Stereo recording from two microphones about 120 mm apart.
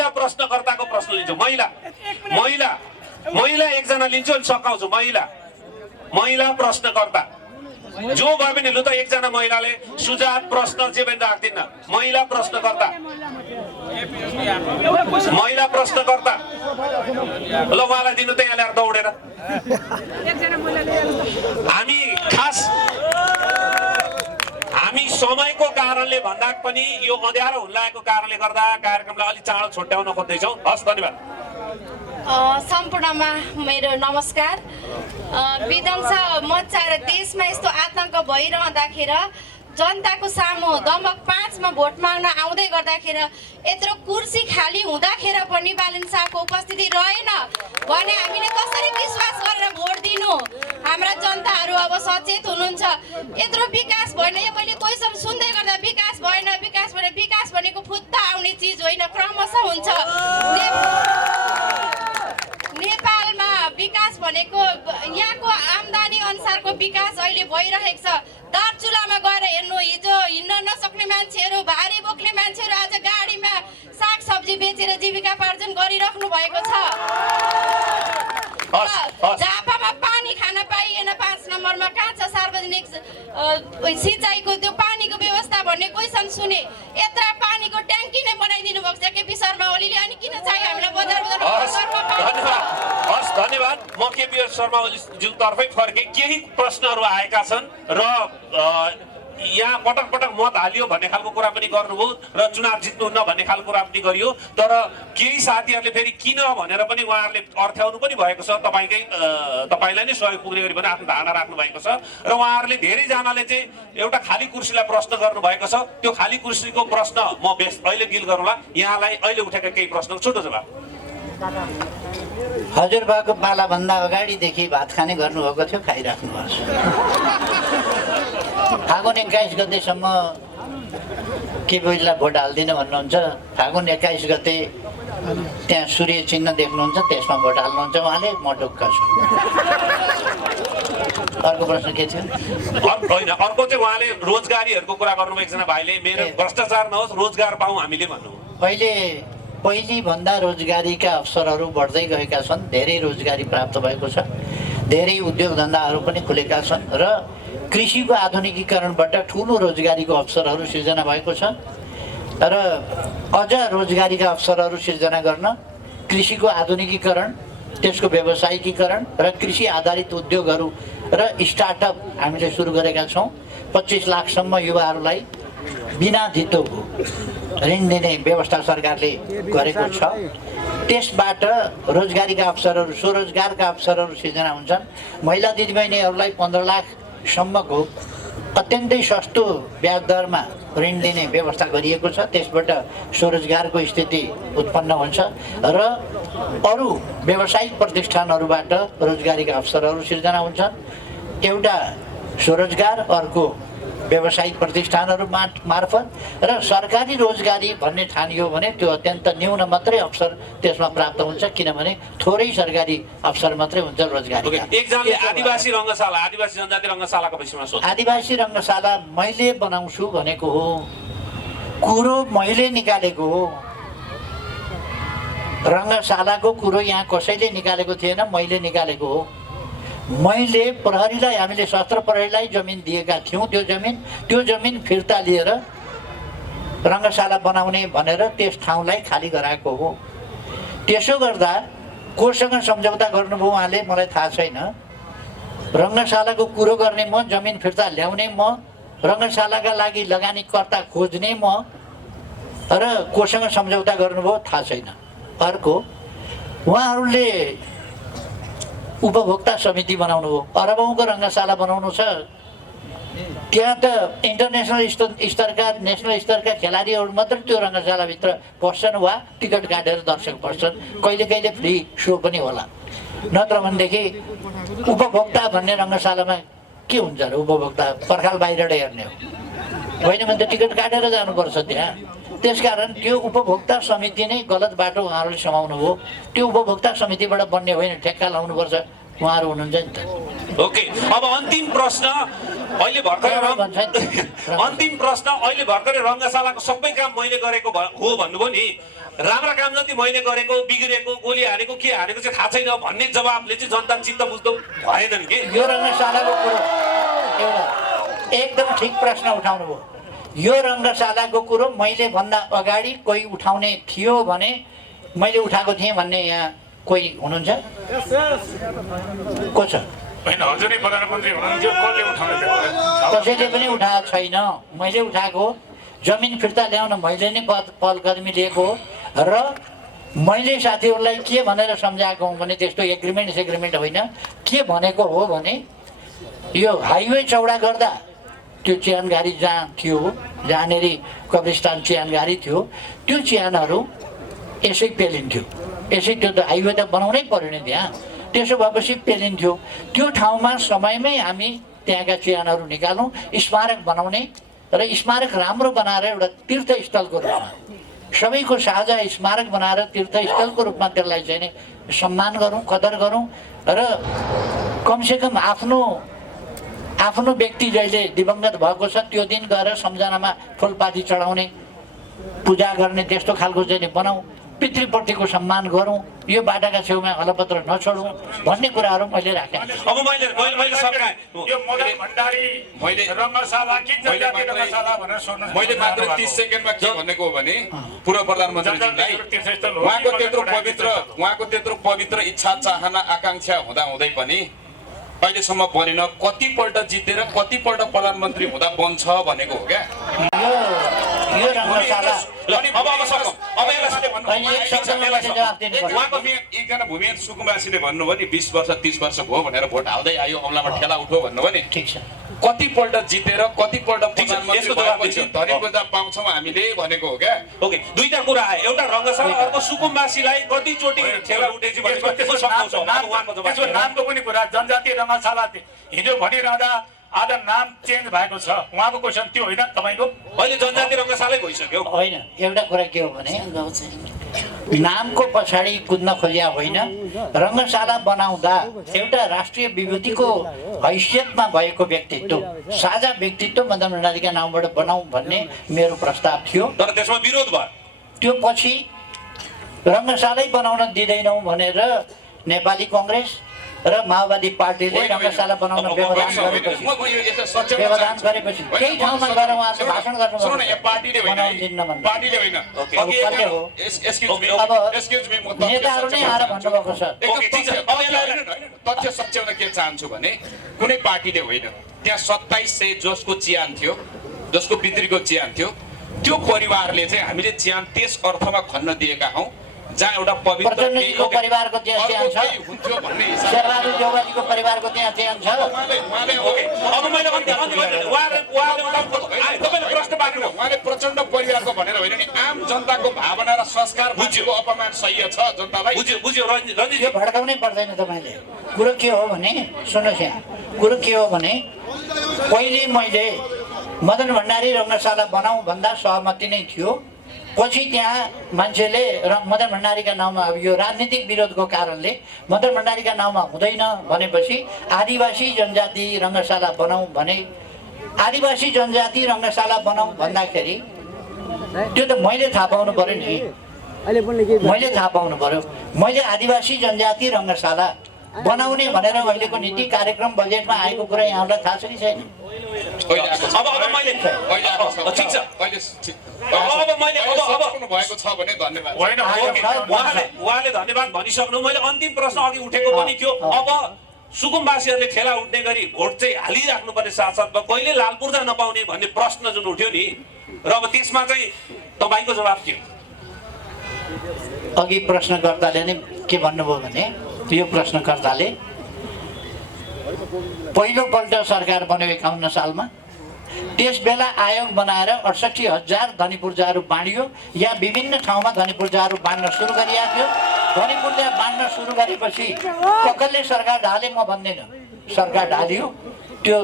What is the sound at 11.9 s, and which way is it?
A man's voice, 15° left (ahead or behind).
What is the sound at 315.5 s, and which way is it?
A man's voice, 15° left (ahead or behind).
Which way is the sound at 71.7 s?
20° right (ahead or behind).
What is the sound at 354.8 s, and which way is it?
Speech, 15° left (ahead or behind).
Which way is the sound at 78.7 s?
15° right (ahead or behind).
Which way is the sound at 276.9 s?
15° left (ahead or behind).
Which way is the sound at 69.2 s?
15° right (ahead or behind).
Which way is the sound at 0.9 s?
15° left (ahead or behind).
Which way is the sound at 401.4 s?
15° left (ahead or behind).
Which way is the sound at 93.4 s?
20° right (ahead or behind).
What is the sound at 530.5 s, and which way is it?
A man's voice, 15° left (ahead or behind).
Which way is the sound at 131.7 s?
15° left (ahead or behind).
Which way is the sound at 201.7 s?
15° left (ahead or behind).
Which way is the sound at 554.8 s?
15° left (ahead or behind).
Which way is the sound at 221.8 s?
15° left (ahead or behind).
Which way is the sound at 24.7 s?
20° right (ahead or behind).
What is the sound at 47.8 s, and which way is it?
Speech, 15° right (ahead or behind).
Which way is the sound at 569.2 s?
40° left (ahead or behind).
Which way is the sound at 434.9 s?
15° left (ahead or behind).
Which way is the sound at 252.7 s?
15° left (ahead or behind).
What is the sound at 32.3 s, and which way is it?
A woman's voice, 20° right (ahead or behind).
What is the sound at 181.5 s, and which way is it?
A man's voice, 15° left (ahead or behind).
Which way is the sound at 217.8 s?
15° left (ahead or behind).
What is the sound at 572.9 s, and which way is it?
A man's voice, 15° left (ahead or behind).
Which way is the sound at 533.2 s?
15° left (ahead or behind).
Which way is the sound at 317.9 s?
40° right (ahead or behind).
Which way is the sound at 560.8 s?
15° left (ahead or behind).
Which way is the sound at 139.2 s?
40° right (ahead or behind).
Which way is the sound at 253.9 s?
15° left (ahead or behind).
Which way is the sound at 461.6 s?
15° left (ahead or behind).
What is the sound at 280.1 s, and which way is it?
A man's voice, 15° left (ahead or behind).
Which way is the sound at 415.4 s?
15° left (ahead or behind).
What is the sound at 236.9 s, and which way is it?
A woman's voice, 15° left (ahead or behind).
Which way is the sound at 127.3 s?
35° right (ahead or behind).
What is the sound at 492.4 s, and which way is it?
A man's voice, 15° left (ahead or behind).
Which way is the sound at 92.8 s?
15° left (ahead or behind).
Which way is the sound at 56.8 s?
20° right (ahead or behind).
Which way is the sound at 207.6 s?
15° left (ahead or behind).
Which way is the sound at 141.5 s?
15° left (ahead or behind).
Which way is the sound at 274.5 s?
45° left (ahead or behind).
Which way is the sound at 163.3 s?
15° left (ahead or behind).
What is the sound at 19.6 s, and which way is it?
Speech, 30° right (ahead or behind).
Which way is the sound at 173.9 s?
15° left (ahead or behind).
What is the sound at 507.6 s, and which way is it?
A man's voice, 15° left (ahead or behind).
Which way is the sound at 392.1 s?
15° left (ahead or behind).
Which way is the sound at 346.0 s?
15° left (ahead or behind).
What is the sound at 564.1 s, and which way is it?
A man's voice, 15° left (ahead or behind).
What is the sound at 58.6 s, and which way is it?
A woman's voice, 15° right (ahead or behind).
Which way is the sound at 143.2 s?
15° left (ahead or behind).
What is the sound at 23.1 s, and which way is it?
Run, 20° left (ahead or behind).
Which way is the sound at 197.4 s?
15° left (ahead or behind).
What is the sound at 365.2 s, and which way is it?
Speech, 15° left (ahead or behind).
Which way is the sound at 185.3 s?
15° left (ahead or behind).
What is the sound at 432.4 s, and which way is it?
A man's voice, 15° left (ahead or behind).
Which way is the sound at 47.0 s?
15° right (ahead or behind).